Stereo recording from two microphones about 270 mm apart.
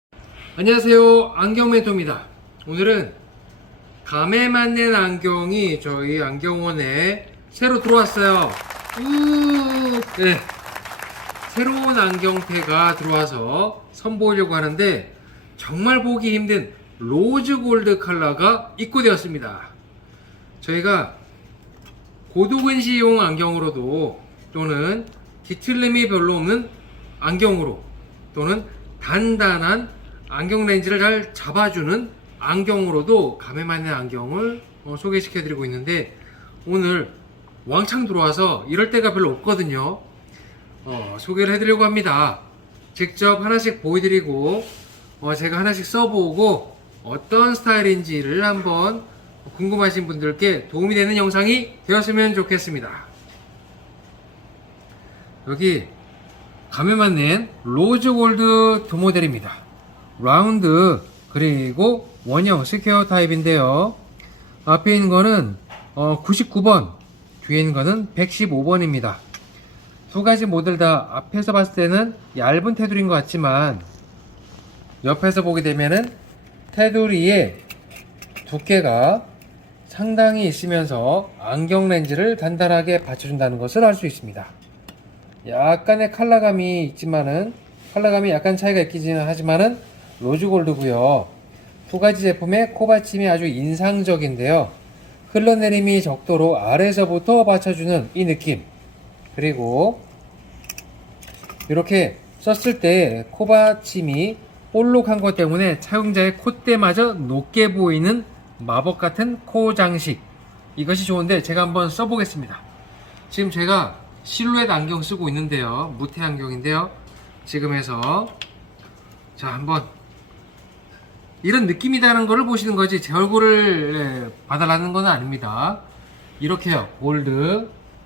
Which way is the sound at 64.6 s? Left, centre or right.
Centre.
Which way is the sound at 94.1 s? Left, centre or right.
Right.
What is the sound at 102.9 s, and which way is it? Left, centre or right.
Speech, right.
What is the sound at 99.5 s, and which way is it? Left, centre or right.
Speech, right.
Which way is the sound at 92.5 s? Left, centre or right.
Centre.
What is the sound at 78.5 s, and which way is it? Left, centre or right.
Speech, right.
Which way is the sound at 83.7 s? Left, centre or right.
Right.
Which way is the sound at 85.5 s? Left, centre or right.
Right.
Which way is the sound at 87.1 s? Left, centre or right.
Right.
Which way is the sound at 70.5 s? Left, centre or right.
Centre.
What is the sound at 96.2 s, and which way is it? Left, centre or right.
Speech, right.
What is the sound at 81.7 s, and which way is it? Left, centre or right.
Speech, right.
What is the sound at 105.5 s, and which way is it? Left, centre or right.
Speech, centre.